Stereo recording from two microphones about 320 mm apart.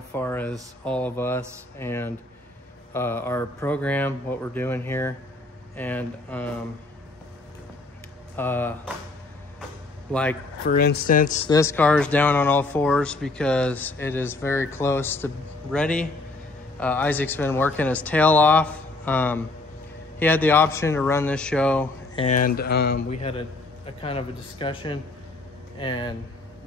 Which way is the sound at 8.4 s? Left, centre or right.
Centre.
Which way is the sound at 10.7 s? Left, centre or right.
Left.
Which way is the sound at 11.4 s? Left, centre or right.
Centre.